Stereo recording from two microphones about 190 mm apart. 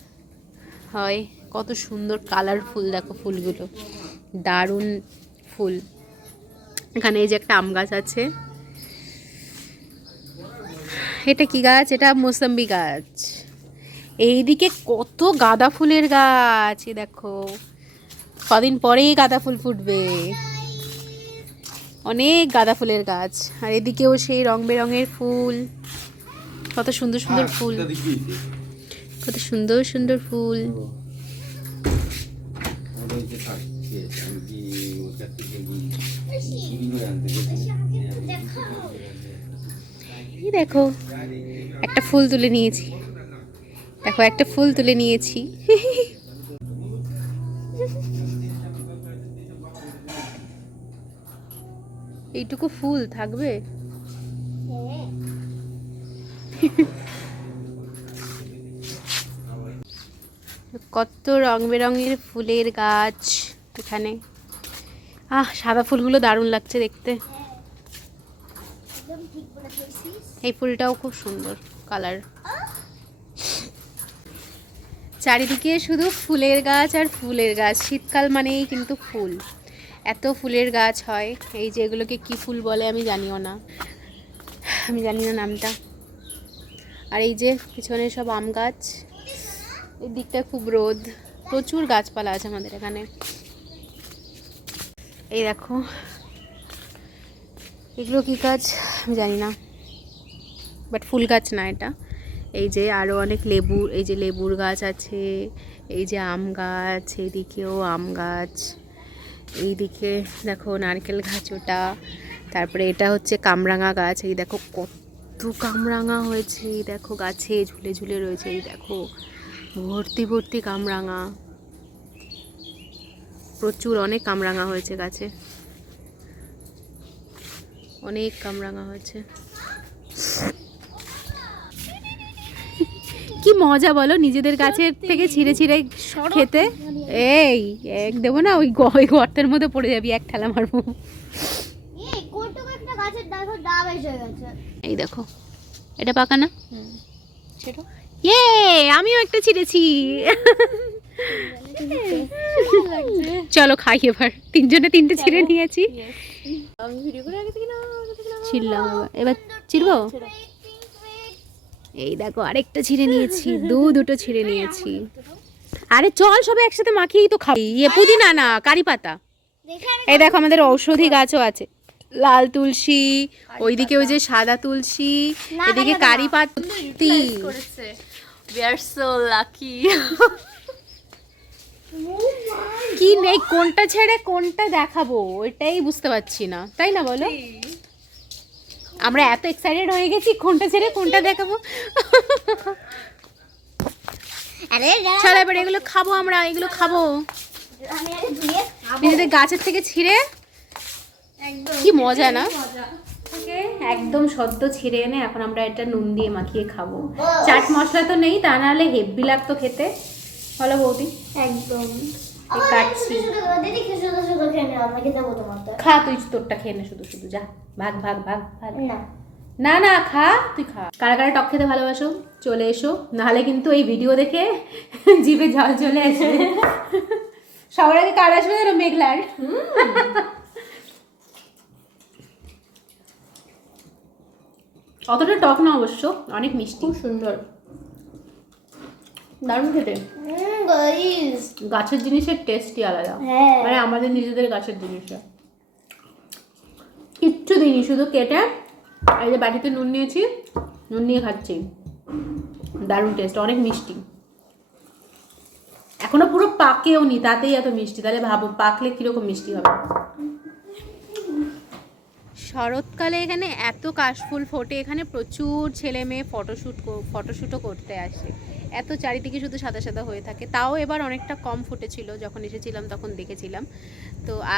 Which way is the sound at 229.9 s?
5° right (ahead or behind).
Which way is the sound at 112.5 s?
15° right (ahead or behind).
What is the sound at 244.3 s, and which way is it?
Speech, 10° right (ahead or behind).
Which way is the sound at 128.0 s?
5° right (ahead or behind).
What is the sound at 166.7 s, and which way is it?
Speech, 10° right (ahead or behind).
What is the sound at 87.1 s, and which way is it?
Speech, 20° right (ahead or behind).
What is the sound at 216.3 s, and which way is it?
A woman's voice, centre (ahead or behind).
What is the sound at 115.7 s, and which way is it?
Speech, 20° right (ahead or behind).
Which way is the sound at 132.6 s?
15° right (ahead or behind).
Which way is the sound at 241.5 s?
5° right (ahead or behind).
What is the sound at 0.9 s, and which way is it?
A woman's voice, 10° right (ahead or behind).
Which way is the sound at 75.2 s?
Centre (ahead or behind).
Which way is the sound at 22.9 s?
15° right (ahead or behind).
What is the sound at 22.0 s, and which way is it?
A woman's voice, 5° right (ahead or behind).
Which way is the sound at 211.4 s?
55° right (ahead or behind).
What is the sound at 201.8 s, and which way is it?
A woman's voice, centre (ahead or behind).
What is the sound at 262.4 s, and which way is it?
Speech, centre (ahead or behind).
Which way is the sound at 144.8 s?
5° left (ahead or behind).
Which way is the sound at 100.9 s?
5° right (ahead or behind).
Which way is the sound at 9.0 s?
15° right (ahead or behind).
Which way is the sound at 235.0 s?
10° right (ahead or behind).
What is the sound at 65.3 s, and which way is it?
Speech, centre (ahead or behind).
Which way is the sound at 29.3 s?
5° right (ahead or behind).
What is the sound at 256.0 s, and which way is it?
Speech, 5° right (ahead or behind).